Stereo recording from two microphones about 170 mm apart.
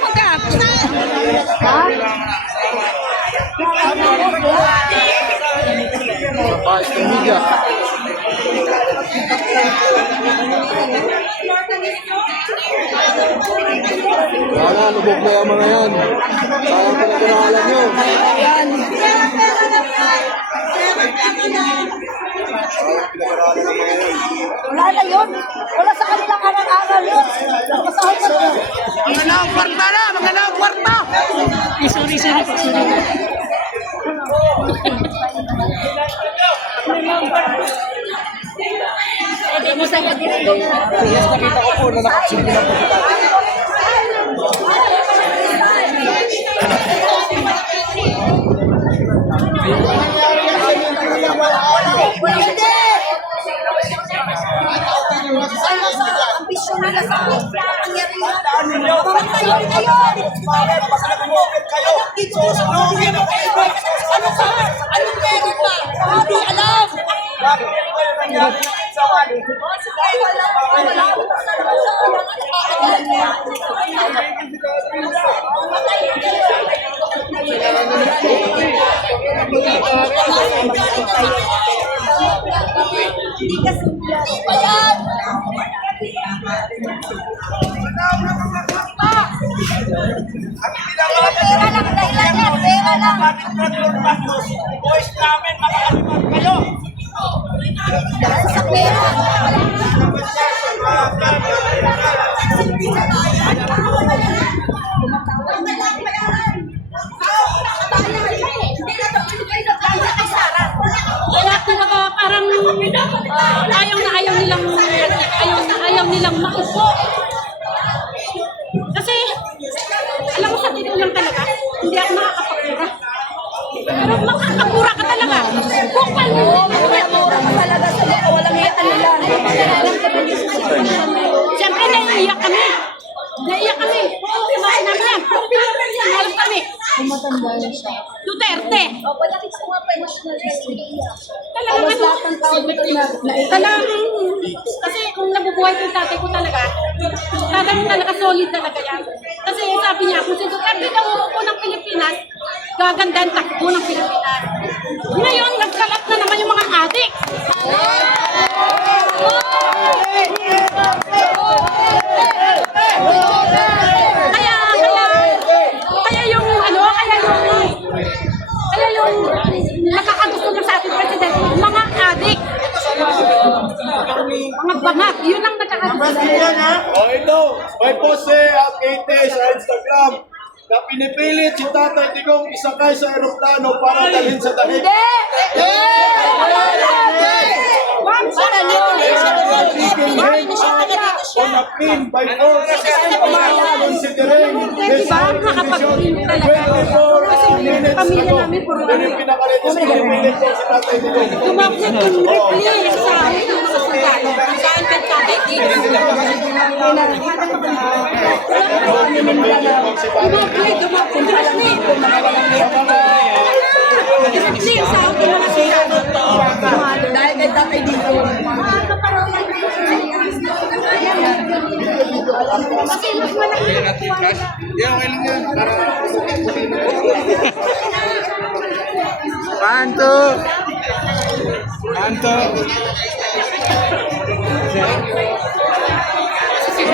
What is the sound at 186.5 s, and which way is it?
Speech, 30° left (ahead or behind).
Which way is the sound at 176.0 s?
25° left (ahead or behind).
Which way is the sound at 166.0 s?
Centre (ahead or behind).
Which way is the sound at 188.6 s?
25° left (ahead or behind).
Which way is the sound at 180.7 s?
60° right (ahead or behind).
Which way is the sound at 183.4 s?
70° right (ahead or behind).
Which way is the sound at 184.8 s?
20° left (ahead or behind).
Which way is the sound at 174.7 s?
5° left (ahead or behind).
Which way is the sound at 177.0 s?
60° right (ahead or behind).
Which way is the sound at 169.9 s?
Centre (ahead or behind).